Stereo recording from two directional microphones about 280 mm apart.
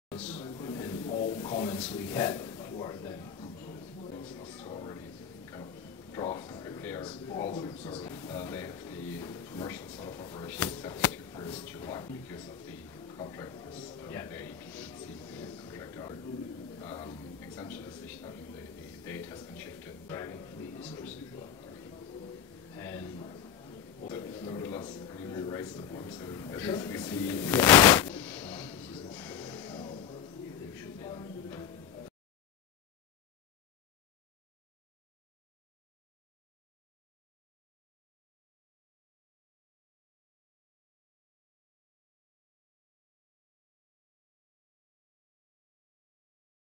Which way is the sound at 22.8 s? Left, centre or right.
Centre.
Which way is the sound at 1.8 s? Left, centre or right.
Centre.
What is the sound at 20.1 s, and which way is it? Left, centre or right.
A man's voice, centre.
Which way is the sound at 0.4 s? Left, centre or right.
Centre.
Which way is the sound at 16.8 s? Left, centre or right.
Centre.